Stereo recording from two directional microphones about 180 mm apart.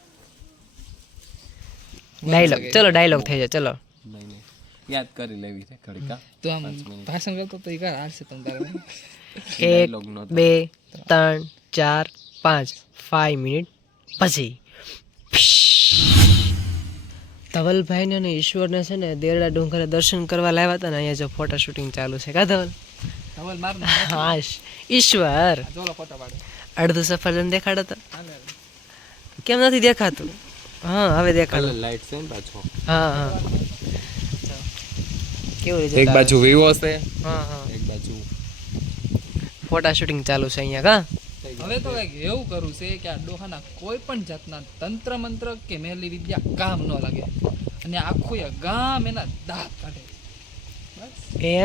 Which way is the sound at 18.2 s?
40° left (ahead or behind).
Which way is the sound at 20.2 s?
Centre (ahead or behind).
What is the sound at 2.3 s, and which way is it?
Speech, 5° left (ahead or behind).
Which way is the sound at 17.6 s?
30° left (ahead or behind).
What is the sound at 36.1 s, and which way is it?
Speech, 45° right (ahead or behind).